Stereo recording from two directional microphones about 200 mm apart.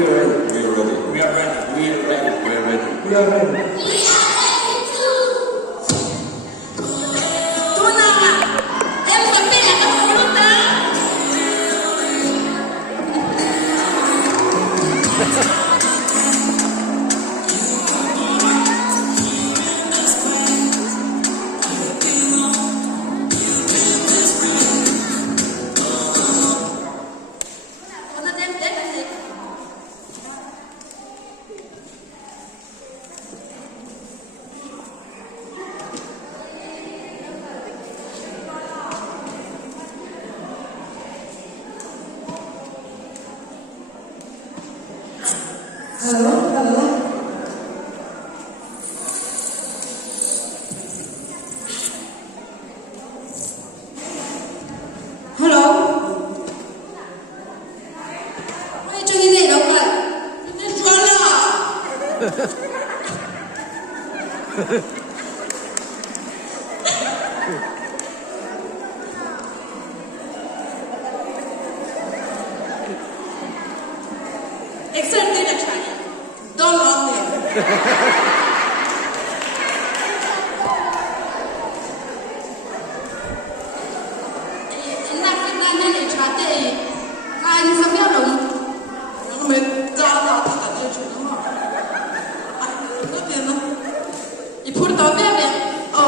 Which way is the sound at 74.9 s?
25° left (ahead or behind).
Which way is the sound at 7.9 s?
20° left (ahead or behind).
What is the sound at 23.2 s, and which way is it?
Music, 25° left (ahead or behind).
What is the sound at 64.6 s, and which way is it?
Speech, centre (ahead or behind).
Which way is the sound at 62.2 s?
Centre (ahead or behind).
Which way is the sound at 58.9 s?
25° left (ahead or behind).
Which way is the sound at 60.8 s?
25° left (ahead or behind).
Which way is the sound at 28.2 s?
25° left (ahead or behind).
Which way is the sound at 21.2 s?
25° left (ahead or behind).